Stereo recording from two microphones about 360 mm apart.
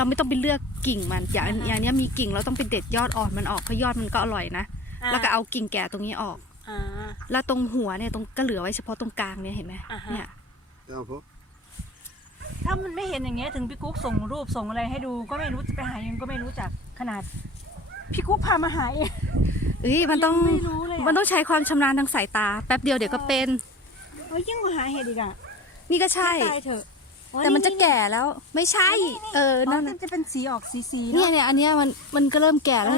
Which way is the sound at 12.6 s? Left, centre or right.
Centre.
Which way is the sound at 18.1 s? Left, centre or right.
Centre.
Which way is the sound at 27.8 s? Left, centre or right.
Centre.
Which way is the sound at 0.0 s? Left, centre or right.
Centre.